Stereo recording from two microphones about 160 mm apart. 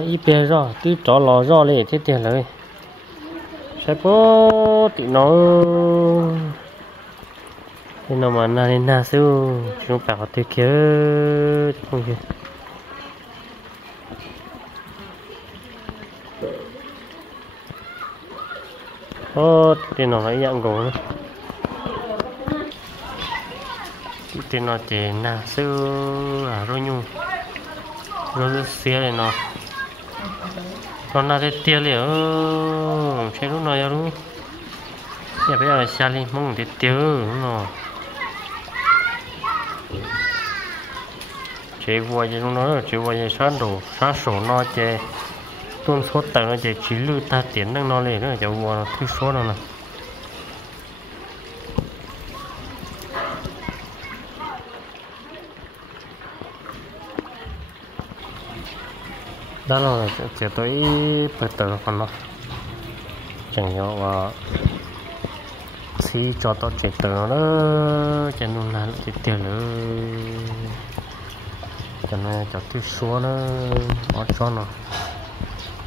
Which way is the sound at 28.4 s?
15° right (ahead or behind).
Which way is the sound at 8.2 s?
Centre (ahead or behind).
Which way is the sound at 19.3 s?
10° right (ahead or behind).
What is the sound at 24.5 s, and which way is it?
Speech, 15° right (ahead or behind).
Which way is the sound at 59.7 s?
20° right (ahead or behind).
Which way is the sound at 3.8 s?
20° right (ahead or behind).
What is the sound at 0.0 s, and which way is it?
Speech, 30° right (ahead or behind).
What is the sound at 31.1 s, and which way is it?
Speech, 10° right (ahead or behind).